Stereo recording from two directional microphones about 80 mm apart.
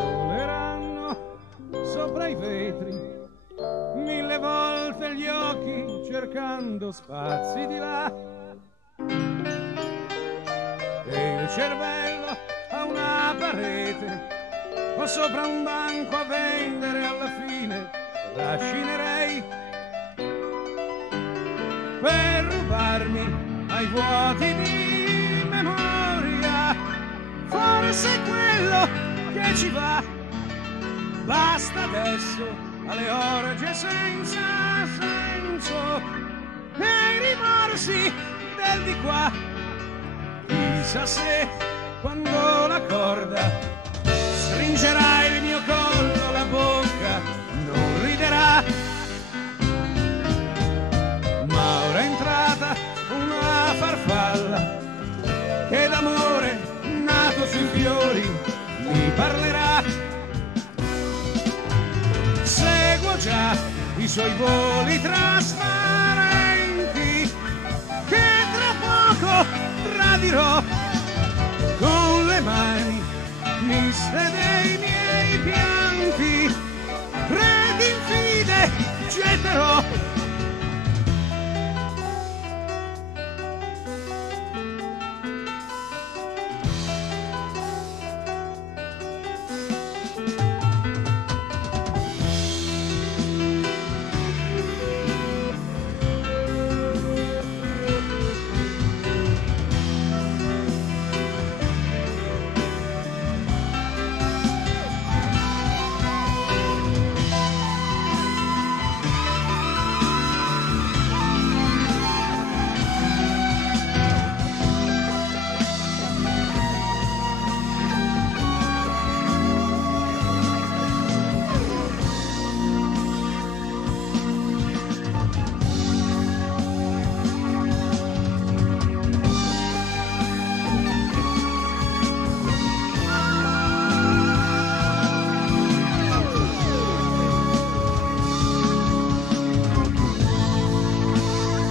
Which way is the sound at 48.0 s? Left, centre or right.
Right.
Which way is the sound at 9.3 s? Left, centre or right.
Centre.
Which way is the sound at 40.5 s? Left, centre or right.
Right.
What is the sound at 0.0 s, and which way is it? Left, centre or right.
Music, right.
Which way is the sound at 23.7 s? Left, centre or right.
Right.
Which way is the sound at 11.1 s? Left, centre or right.
Right.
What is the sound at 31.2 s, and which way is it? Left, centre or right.
Music, right.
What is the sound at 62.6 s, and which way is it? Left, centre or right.
Music, right.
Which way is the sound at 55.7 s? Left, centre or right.
Right.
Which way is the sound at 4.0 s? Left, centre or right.
Right.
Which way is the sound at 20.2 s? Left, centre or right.
Centre.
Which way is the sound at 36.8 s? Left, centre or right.
Right.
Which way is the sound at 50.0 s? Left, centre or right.
Centre.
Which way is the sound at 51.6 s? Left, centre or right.
Right.